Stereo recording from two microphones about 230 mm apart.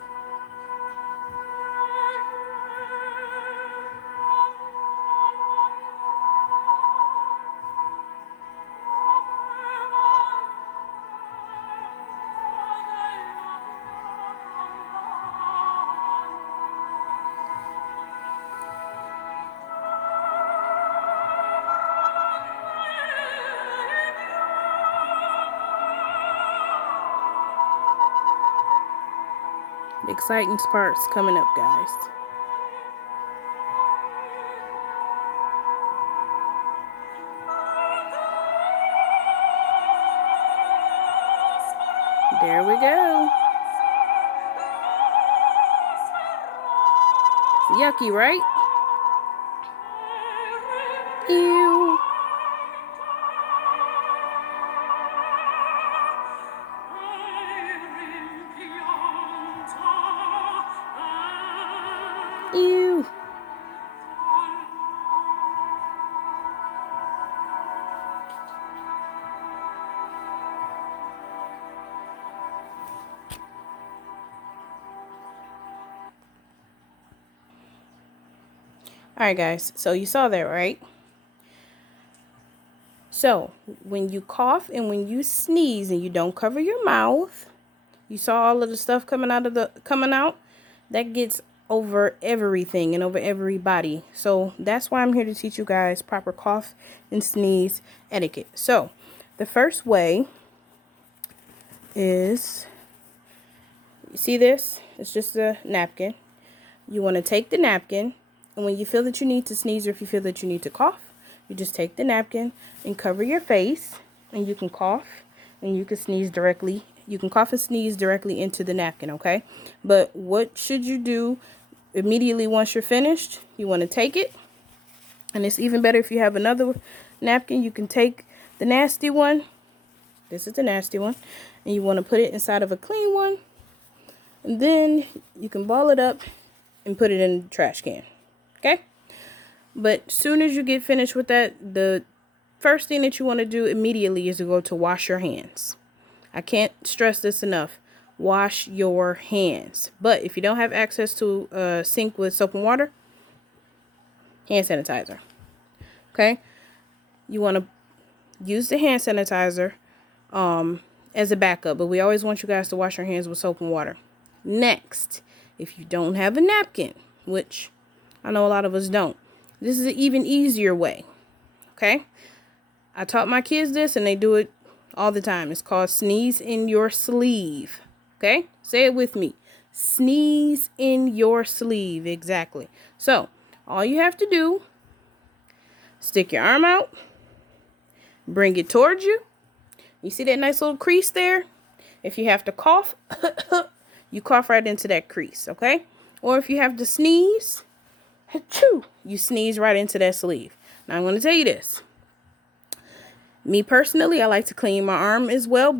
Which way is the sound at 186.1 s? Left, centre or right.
Centre.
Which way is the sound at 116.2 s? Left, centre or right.
Centre.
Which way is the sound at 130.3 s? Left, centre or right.
Centre.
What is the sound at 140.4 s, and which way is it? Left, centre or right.
Speech, centre.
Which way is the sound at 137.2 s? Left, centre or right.
Centre.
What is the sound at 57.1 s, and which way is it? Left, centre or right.
Music, left.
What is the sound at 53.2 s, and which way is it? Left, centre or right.
Opera, left.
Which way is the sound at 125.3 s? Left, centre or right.
Centre.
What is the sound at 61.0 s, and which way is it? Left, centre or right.
Music, left.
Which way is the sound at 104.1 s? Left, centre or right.
Centre.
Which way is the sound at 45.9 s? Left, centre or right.
Left.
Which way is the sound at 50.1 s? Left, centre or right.
Left.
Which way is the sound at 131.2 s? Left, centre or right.
Centre.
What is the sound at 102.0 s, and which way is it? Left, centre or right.
Speech, centre.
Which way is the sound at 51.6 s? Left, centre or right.
Left.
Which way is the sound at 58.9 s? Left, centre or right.
Left.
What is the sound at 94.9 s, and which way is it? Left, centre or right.
Speech, centre.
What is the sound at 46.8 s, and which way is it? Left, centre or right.
Music, left.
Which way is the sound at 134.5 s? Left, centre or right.
Centre.